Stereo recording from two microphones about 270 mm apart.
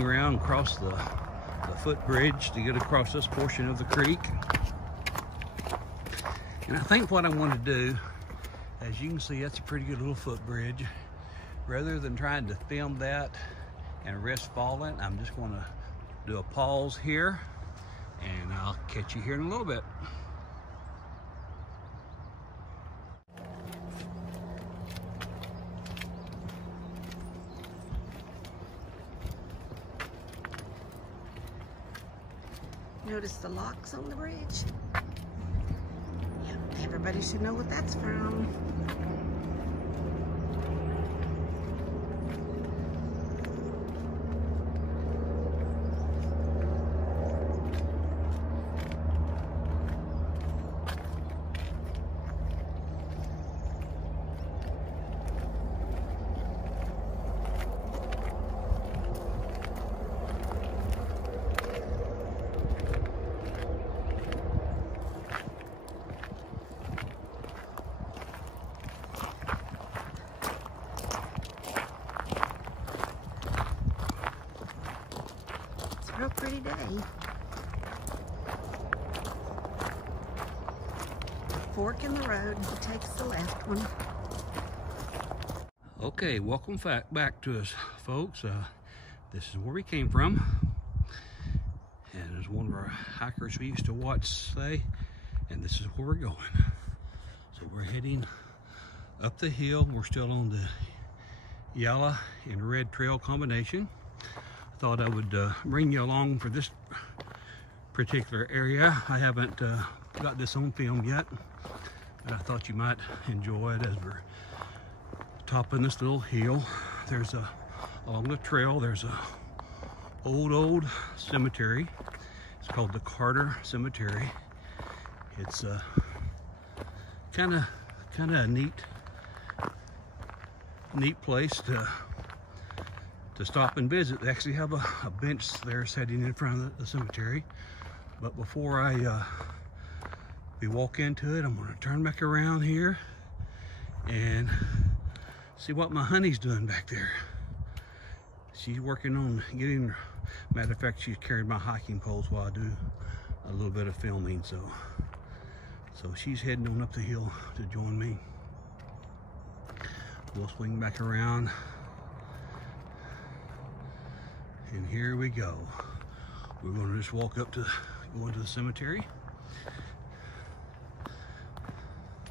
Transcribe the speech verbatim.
Around across the, the footbridge to get across this portion of the creek. And I think what I want to do, as you can see, that's a pretty good little footbridge. Rather than trying to film that and risk falling, I'm just going to do a pause here, and I'll catch you here in a little bit. Notice the locks on the bridge? Yeah, everybody should know what that's from. Real pretty day. Fork in the road, he takes the left one. Okay, welcome back to us, folks. Uh, this is where we came from. And as one of our hikers we used to watch say, and this is where we're going. So we're heading up the hill. We're still on the yellow and red trail combination. Thought I would uh, bring you along for this particular area. I haven't uh, got this on film yet, but I thought you might enjoy it as we're topping this little hill. There's a, along the trail, there's a old, old cemetery. It's called the Carter Cemetery. It's a kind of, kind of a neat, neat place to to stop and visit. They actually have a, a bench there sitting in front of the, the cemetery. But before I uh, we walk into it, I'm going to turn back around here and see what my honey's doing back there. She's working on getting, matter of fact, she's carrying my hiking poles while I do a little bit of filming. So, so she's heading on up the hill to join me. We'll swing back around. And here we go. We're going to just walk up to, go into the cemetery.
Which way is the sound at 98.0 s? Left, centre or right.
Centre.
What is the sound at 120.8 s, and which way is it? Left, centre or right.
Speech, centre.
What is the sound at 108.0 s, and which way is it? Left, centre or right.
Speech, centre.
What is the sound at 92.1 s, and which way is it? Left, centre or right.
A man's voice, centre.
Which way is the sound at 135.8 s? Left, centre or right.
Centre.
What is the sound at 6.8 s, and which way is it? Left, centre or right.
Speech, centre.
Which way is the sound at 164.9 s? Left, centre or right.
Centre.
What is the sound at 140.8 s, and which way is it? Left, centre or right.
Speech, centre.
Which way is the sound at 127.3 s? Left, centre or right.
Centre.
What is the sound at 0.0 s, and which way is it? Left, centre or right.
Speech, centre.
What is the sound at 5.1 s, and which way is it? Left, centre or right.
Walk, centre.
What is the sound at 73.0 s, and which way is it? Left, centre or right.
Walk, centre.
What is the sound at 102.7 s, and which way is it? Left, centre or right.
Speech, centre.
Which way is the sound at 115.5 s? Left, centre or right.
Centre.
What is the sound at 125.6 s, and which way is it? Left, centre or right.
Speech, centre.